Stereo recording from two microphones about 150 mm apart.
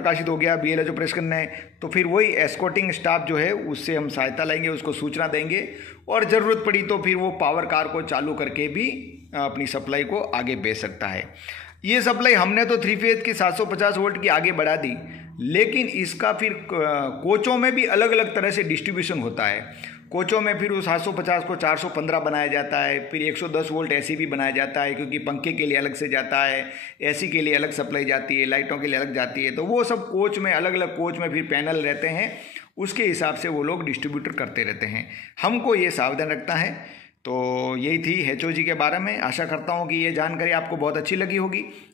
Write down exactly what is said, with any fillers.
प्रकाशित हो गया, बीएलओ प्रेस करना है, तो फिर वही एस्कॉर्टिंग स्टाफ जो है उससे हम सहायता लेंगे, उसको सूचना देंगे और ज़रूरत पड़ी तो फिर वो पावर कार को चालू करके भी अपनी सप्लाई को आगे भेज सकता है। ये सप्लाई हमने तो थ्री फेज की सात सौ पचास वोल्ट की आगे बढ़ा दी, लेकिन इसका फिर कोचों में भी अलग अलग तरह से डिस्ट्रीब्यूशन होता है। कोचों में फिर उस सात सौ पचास को चार सौ पंद्रह बनाया जाता है, फिर एक सौ दस वोल्ट एसी भी बनाया जाता है, क्योंकि पंखे के लिए अलग से जाता है, एसी के लिए अलग सप्लाई जाती है, लाइटों के लिए अलग जाती है। तो वो सब कोच में, अलग अलग कोच में फिर पैनल रहते हैं, उसके हिसाब से वो लोग डिस्ट्रीब्यूटर करते रहते हैं। हमको ये सावधान रखना है। तो यही थी एच ओ जी के बारे में। आशा करता हूँ कि ये जानकारी आपको बहुत अच्छी लगी होगी।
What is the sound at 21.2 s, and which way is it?
A man's voice, 15° left (ahead or behind).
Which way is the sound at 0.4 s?
15° left (ahead or behind).